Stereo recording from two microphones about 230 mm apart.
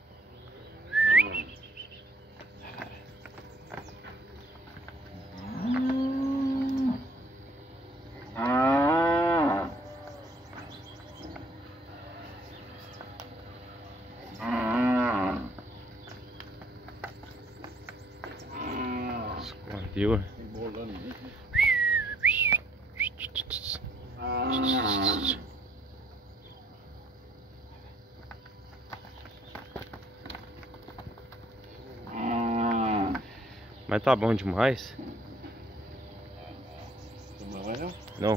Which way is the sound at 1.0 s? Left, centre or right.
Right.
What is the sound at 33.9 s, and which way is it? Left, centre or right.
Speech, centre.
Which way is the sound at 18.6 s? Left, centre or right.
Right.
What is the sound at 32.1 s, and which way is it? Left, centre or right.
Livestock, right.